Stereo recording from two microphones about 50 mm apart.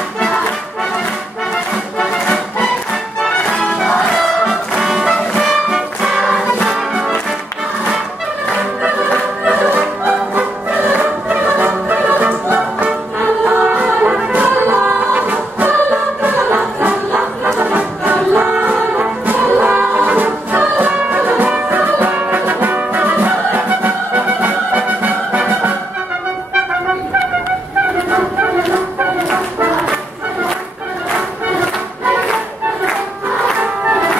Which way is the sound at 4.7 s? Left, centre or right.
Centre.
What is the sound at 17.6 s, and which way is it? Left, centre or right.
Music, right.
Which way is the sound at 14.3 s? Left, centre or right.
Right.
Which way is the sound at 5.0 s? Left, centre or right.
Centre.